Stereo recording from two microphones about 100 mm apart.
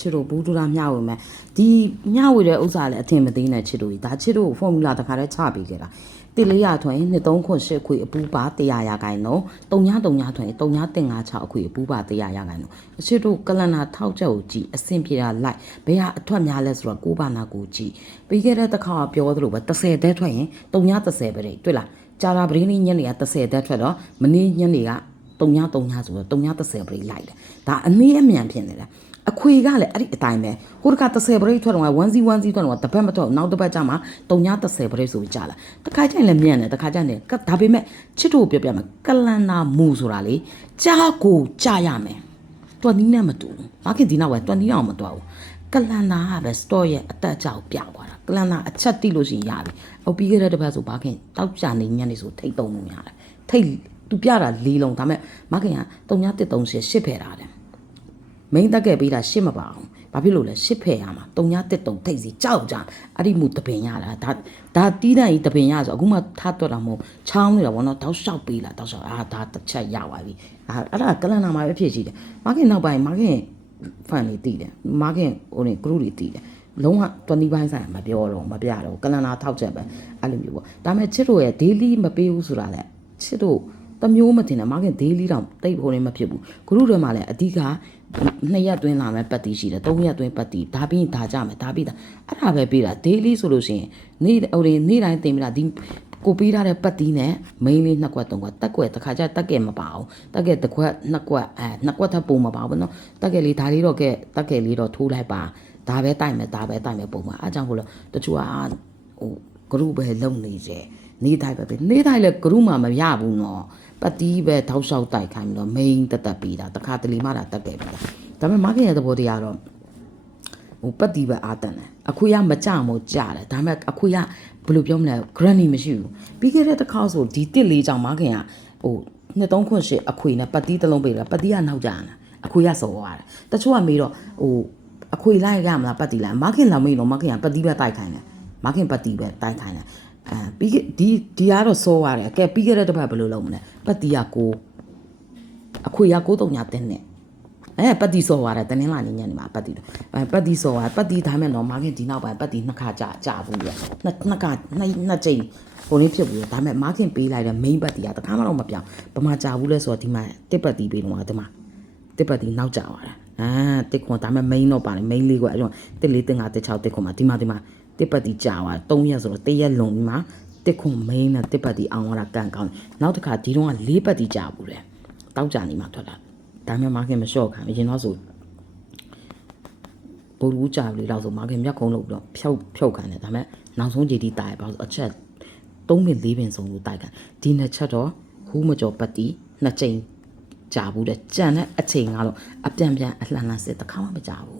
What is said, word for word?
ချစ်တို့ဘူးတူတာမျှဝေမယ်ဒီမျှဝေတဲ့ဥစ္စာလည်းအထင်မသေးနဲ့ချစ်တို့ဒါချစ်တို့ဖော်မူလာတခါတည်းချပေးခဲ့တာတိလေးရထွင်နှစ်သုံးခွရှစ်ခွေအပူပါတရားရခိုင်နော်တုံညာတုံညာထွင်တုံညာတင်ငါးချအခွေအပူပါတရားရခိုင်နော်အချစ်တို့ကလနာထောက်ချက်ကိုကြည့်အဆင်ပြေတာလိုက်ဘယ်ဟာအထွက်များလဲဆိုတော့ကိုးပါနာကိုကြည့်ပြီးခဲ့တဲ့တစ်ခါပြောသလိုပဲတစ်ဆယ်တဲထွက်ရင်တုံညာတစ်ဆယ်ပဲတွေ့လားကြာလာပရင်းညနေကတစ်ဆယ်တဲထွက်တော့မနေ့ညနေကတုံညာတုံညာဆိုတော့တုံညာတစ်ဆယ်ပဲလိုက်တယ်ဒါအနည်းအမြန်ဖြစ်နေတာအခွေကလည်းအဲ့ဒီအတိုင်းပဲဟိုတကတစ်ဆယ်ပရိတ်ထွက်တော့ one zero one zero ထွက်တော့တပတ်မထွက်နောက်တစ်ပတ်ကျမှတုံညာတစ်ဆယ်ပရိတ်ဆိုပြီးကြာလာတခါကျရင်လည်းမြန်တယ်တခါကျရင်ဒါပေမဲ့ချစ်တို့ပြောပြမယ်ကလန်နာမူဆိုတာလေကြာကိုကြာရမယ်တွန်နီးနဲ့မတူဘူးဘာဖြစ်ဒီနောက်ပဲတွန်နီးအောင်မတွားဘူးကလန်နာကပဲ store ရဲ့အတက်အကျကိုပြသွားတာကလန်နာအချက်တိလို့ရှိရင်ရပြီဟိုပြီးခဲ့တဲ့တစ်ပတ်ဆိုဘာခင်တောက်ကြနေညနေဆိုထိတ်တုံလို့ရတယ်ထိတ်သူပြတာလေးလုံးဒါပေမဲ့မခင်ကတုံညာတစ်သုံးရှစ်ရှစ်ဖယ်တာတယ်မိန်းတက်ကဲပေးတာရှစ်မပါအောင်ဘာဖြစ်လို့လဲရှစ်ဖယ်ရမှာတုံညာတစ်တုံထိတ်စီကြောက်ကြအဲ့ဒီမူတပင်ရတာဒါဒါတီးတိုင်းတပင်ရဆိုအခုမှထားတော့တာမဟုတ်ချောင်းနေတာဘောနော်တောက်လျှောက်ပေးလာတောက်လျှောက်အာဒါတစ်ချက်ရပါပြီအာအဲ့ဒါကလန်နာမှာပဲဖြစ်ရှိတယ်မခင်နောက်ပိုင်းမခင်ဖန်လေးတည်တယ်မခင်ဟိုနေဂရုတွေတည်တယ်လုံးဝတွန်နီးပိုင်းဆိုင်မပြောတော့မပြတော့ကလန်နာထောက်ချက်ပဲအဲ့လိုမျိုးပေါ့ဒါပေမဲ့ချစ်တို့ရဲ့ daily မပေးဘူးဆိုတာလဲချစ်တို့တမျိုးမတင်တယ်မခင် daily တော့တိတ်ဖို့လည်းမဖြစ်ဘူးဂရုတွေမှာလည်းအဓိကနှစ်ရက်တွင်းလာမယ်ပတ်တီးရှိတယ်သုံးရက်တွင်းပတ်တီးဒါပြီးဒါကြမယ်ဒါပြီးဒါအဲ့ဒါပဲပေးတာ daily ဆိုလို့ရှိရင်နေ့ဟိုနေ့တိုင်းတင်ပြီးတာဒီကိုပေးထားတဲ့ပတ်တီးနဲ့ main လေးနှစ်ကွက်သုံးကွက်တက်ကွက်တစ်ခါကျတက်ကဲမပါအောင်တက်ကဲတစ်ခွက်နှစ်ကွက်အဲနှစ်ကွက်ထပ်ပုံမပါဘူးနော်တက်ကဲလေးဒါလေးတော့ကဲတက်ကဲလေးတော့ထိုးလိုက်ပါဒါပဲတိုက်မယ်ဒါပဲတိုက်မယ်ပုံမှာအားကြောင့်ဟိုလို့တချို့ကဟို group ပဲလုံနေကြနေတိုင်းပဲနေတိုင်းလဲ group မှာမရဘူးနော်ပတ်တီးပဲထောက်လျှောက်တိုက်ခိုင်းပြီးတော့ main တက်တက်ပေးတာတခါတလေမှတာတက်တယ်ပေးတာဒါပေမဲ့မခင်ရဲ့သဘောတရားတော့ဟိုပတ်တီးပဲအာတန်တယ်အခွေရမကြမို့ကြားတယ်ဒါပေမဲ့အခွေရဘယ်လိုပြောမလဲ granny မရှိဘူးပြီးခဲ့တဲ့တစ်ခါဆိုဒီတစ်လေးကြောင့်မခင်ကဟိုနှစ်သုံးခွရှစ်အခွေနဲ့ပတ်တီးတစ်လုံးပေးတာပတ်တီးကနောက်ကြတယ်အခွေရစော်သွားတယ်တချို့ကမေးတော့ဟိုအခွေလိုက်ရမလားပတ်တီးလိုက်မခင်လာမေးတော့မခင်ကပတ်တီးပဲတိုက်ခိုင်းတယ်မခင်ပတ်တီးပဲတိုက်ခိုင်းတယ်အဲပြီးဒီဒီကတော့စောရတယ်ကဲပြီးခဲ့တဲ့တစ်ပတ်ဘယ်လိုလုပ်မလဲပတ်တီးကကိုအခွေရကိုတုံညာတင်းနဲ့အဲပတ်တီးစောရတယ်တနင်္လာနေ့ညနေမှာပတ်တီးအဲပတ်တီးစောရပတ်တီးဒါမဲ့တော့မခင်ဒီနောက်ပိုင်းပတ်တီးနှစ်ခါကြာကြာဘူးလေနှစ်နှစ်ခါနှစ်နှစ်ကြိမ်ဟိုလေးဖြစ်ဘူးဒါမဲ့မခင်ပေးလိုက်တဲ့ main ပတ်တီးကတခါမှတော့မပြောင်းဘာမှကြာဘူးလဲဆိုတော့ဒီမှာတစ်ပတ်တီးပေးတော့ဒီမှာတစ်ပတ်တီးနောက်ကြာသွားတာအာတစ်ခွန်ဒါမဲ့ main တော့ပါတယ် main လေးကအဲ့တော့တစ်လေးတစ်ငါတစ်ချောက်တစ်ခွန်မှာဒီမှာဒီမှာတစ်ပတ်တီကြာသွားသုံးရက်ဆိုတော့တစ်ရက်လုံးဒီမှာတစ်ခွန် main နဲ့တစ်ပတ်တီအောင်လာကန်ကောင်းနောက်တစ်ခါဒီတော့ကလေးပတ်တီကြာဘူးလေတောက်ကြနေမှထွက်လာဒါမှမခင်မလျှော့ခံအရင်တော့ဆိုဘိုးဘူးကြာပြီတော့ဆိုမခင်မြက်ကုန်းလို့ပြီးတော့ဖြောက်ဖြောက်ခံတယ်ဒါမှနောက်ဆုံးကြည်တီတိုင်ပါဆိုအချက်သုံးပင်လေးပင်စုံလို့တိုက်ခံဒီနှစ်ချက်တော့ဟူးမကျော်ပတ်တီနှစ်ချိန်ကြာဘူးတဲ့ကြံတဲ့အချိန်ကတော့အပြန်ပြန်အလှန်လှန်စစ်တစ်ခါမှမကြာဘူး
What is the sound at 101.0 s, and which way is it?
Speech, 5° right (ahead or behind).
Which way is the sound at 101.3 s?
15° right (ahead or behind).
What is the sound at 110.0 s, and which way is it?
Speech, 25° right (ahead or behind).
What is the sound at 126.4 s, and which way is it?
Speech, 25° right (ahead or behind).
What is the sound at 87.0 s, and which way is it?
A woman's voice, 20° right (ahead or behind).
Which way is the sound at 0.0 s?
35° right (ahead or behind).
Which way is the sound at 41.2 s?
Centre (ahead or behind).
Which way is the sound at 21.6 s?
20° right (ahead or behind).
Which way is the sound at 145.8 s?
20° right (ahead or behind).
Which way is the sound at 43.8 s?
15° right (ahead or behind).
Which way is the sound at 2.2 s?
15° right (ahead or behind).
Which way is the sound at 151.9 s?
40° right (ahead or behind).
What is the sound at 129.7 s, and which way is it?
A woman's voice, 35° right (ahead or behind).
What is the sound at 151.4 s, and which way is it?
Speech, 25° right (ahead or behind).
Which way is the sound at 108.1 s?
15° right (ahead or behind).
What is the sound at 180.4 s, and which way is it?
Speech, 15° right (ahead or behind).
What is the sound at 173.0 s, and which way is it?
Speech, 15° right (ahead or behind).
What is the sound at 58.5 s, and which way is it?
Speech, 20° right (ahead or behind).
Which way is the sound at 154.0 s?
35° right (ahead or behind).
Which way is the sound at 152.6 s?
25° right (ahead or behind).